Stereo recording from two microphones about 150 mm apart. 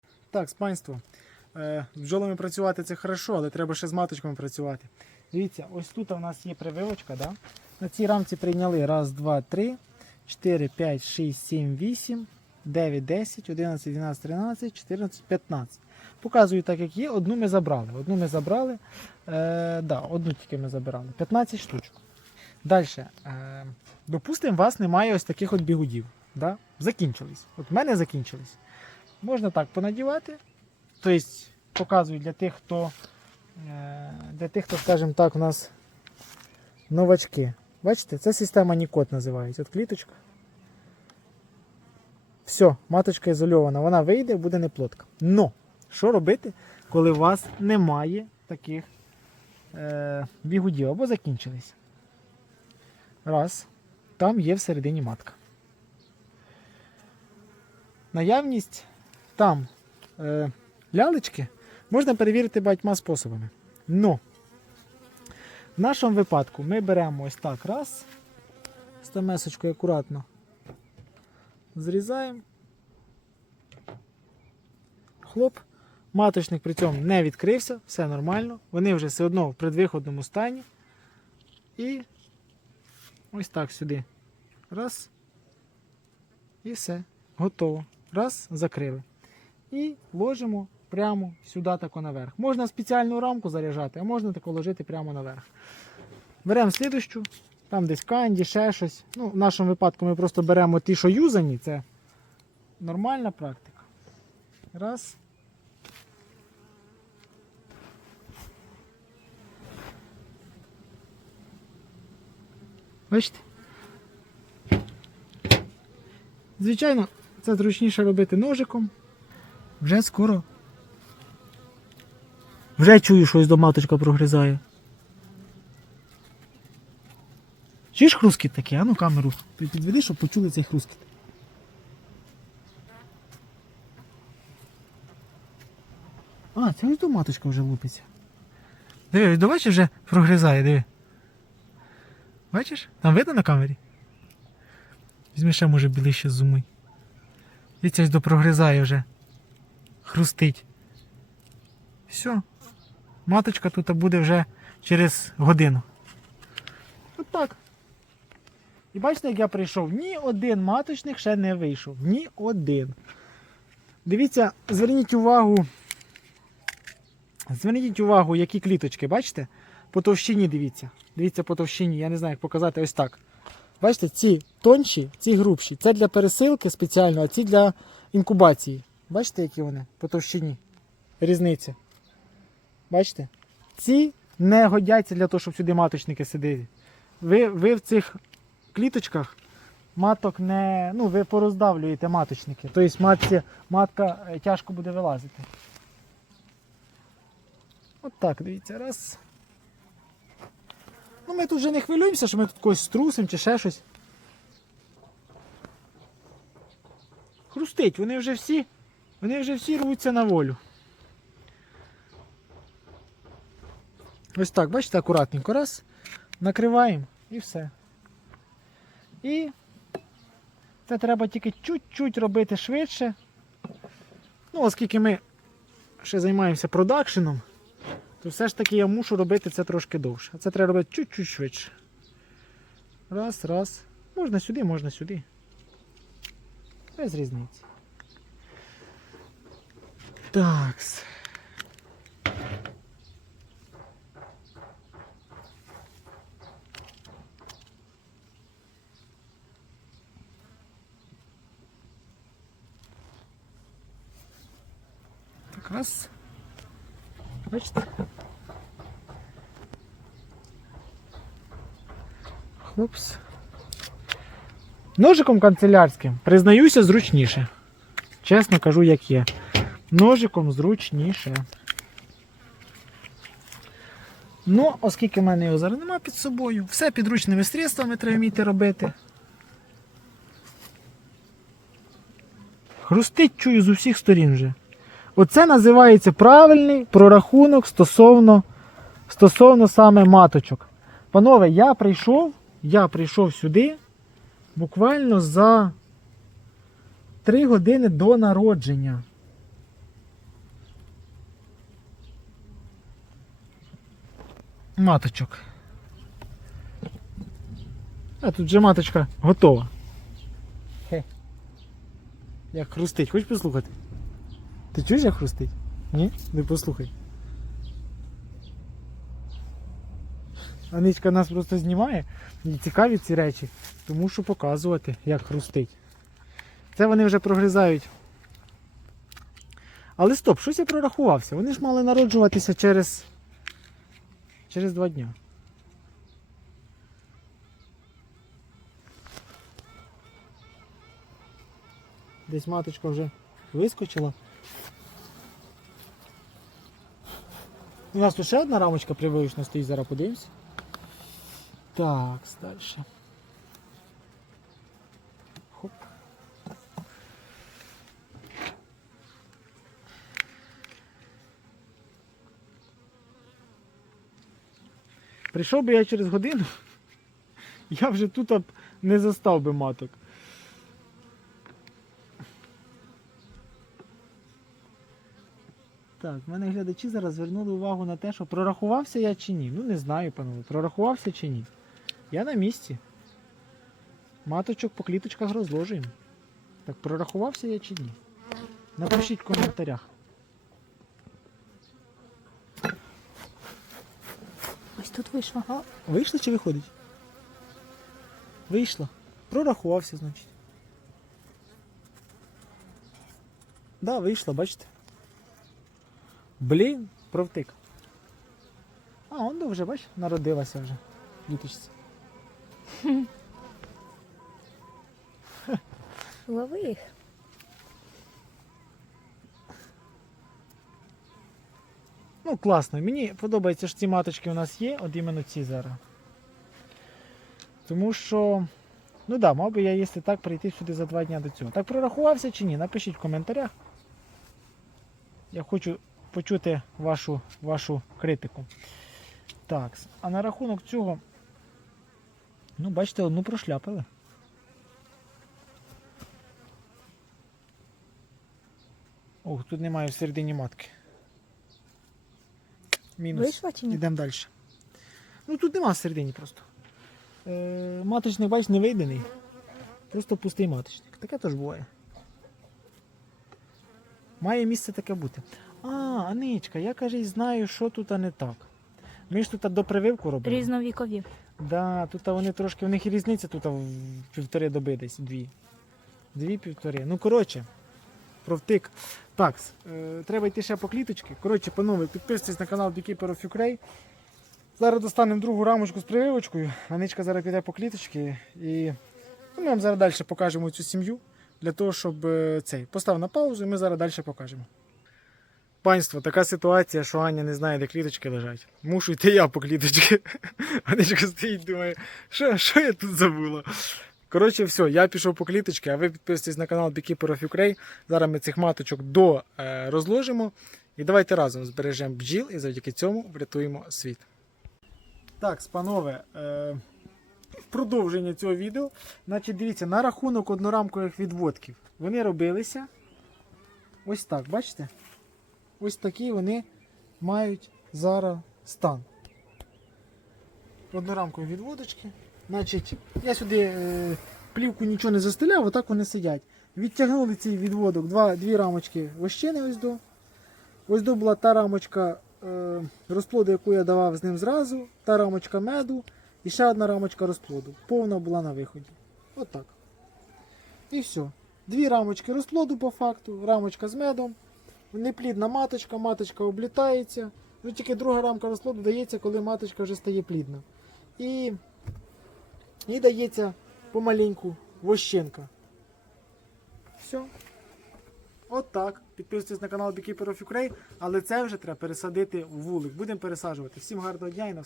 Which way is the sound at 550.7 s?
30° right (ahead or behind).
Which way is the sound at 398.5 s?
35° left (ahead or behind).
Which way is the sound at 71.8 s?
15° left (ahead or behind).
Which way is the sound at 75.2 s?
10° left (ahead or behind).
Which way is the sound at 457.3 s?
45° left (ahead or behind).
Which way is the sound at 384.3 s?
Centre (ahead or behind).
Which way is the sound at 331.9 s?
45° right (ahead or behind).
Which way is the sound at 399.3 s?
25° left (ahead or behind).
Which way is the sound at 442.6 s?
Centre (ahead or behind).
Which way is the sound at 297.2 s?
20° left (ahead or behind).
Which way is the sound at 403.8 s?
20° left (ahead or behind).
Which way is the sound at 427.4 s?
5° right (ahead or behind).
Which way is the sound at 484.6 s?
10° right (ahead or behind).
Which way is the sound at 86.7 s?
5° right (ahead or behind).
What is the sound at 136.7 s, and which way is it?
Speech, 15° left (ahead or behind).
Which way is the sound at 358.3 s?
50° right (ahead or behind).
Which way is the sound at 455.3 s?
5° right (ahead or behind).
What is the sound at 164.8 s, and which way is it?
Speech, 25° left (ahead or behind).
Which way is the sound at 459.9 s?
80° left.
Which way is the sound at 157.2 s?
5° right (ahead or behind).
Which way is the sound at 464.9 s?
Centre (ahead or behind).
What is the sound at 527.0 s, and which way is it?
Speech, 30° right (ahead or behind).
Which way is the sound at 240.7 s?
10° right (ahead or behind).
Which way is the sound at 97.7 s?
20° right (ahead or behind).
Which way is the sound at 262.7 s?
10° right (ahead or behind).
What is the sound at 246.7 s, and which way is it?
Vehicle, 10° left (ahead or behind).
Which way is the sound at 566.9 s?
20° right (ahead or behind).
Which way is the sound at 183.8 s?
35° left (ahead or behind).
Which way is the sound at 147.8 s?
10° right (ahead or behind).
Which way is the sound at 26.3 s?
15° left (ahead or behind).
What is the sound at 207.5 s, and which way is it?
Speech, 10° right (ahead or behind).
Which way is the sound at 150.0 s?
10° right (ahead or behind).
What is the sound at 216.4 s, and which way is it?
Speech, centre (ahead or behind).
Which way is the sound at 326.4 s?
5° left (ahead or behind).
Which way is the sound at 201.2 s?
25° right (ahead or behind).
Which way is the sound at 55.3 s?
5° left (ahead or behind).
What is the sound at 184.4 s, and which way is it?
Speech, 20° left (ahead or behind).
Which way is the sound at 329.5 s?
5° right (ahead or behind).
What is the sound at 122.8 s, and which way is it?
Speech, 20° left (ahead or behind).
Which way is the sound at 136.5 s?
30° left (ahead or behind).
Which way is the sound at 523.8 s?
15° right (ahead or behind).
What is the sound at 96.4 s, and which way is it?
Speech, 10° left (ahead or behind).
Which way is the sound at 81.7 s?
Centre (ahead or behind).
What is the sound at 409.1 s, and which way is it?
Speech, centre (ahead or behind).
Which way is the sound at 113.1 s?
5° left (ahead or behind).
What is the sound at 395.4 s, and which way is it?
Speech, 35° left (ahead or behind).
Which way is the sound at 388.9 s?
Centre (ahead or behind).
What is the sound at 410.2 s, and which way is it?
Speech, 20° left (ahead or behind).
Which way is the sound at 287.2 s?
5° right (ahead or behind).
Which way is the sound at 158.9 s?
5° right (ahead or behind).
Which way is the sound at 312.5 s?
Centre (ahead or behind).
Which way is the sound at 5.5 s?
20° right (ahead or behind).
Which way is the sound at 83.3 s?
10° right (ahead or behind).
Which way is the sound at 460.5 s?
35° left (ahead or behind).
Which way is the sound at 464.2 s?
10° left (ahead or behind).